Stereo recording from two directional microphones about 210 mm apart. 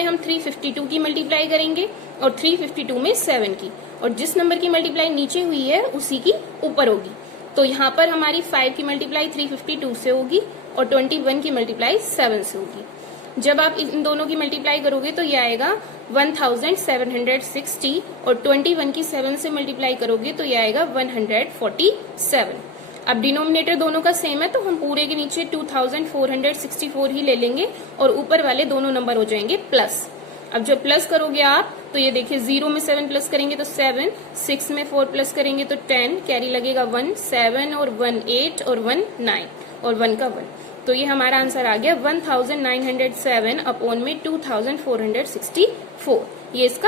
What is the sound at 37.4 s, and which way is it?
A woman's voice, 35° right (ahead or behind).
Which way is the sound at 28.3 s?
35° right (ahead or behind).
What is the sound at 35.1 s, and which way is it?
A woman's voice, 35° right (ahead or behind).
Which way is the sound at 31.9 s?
35° right (ahead or behind).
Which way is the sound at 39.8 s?
35° right (ahead or behind).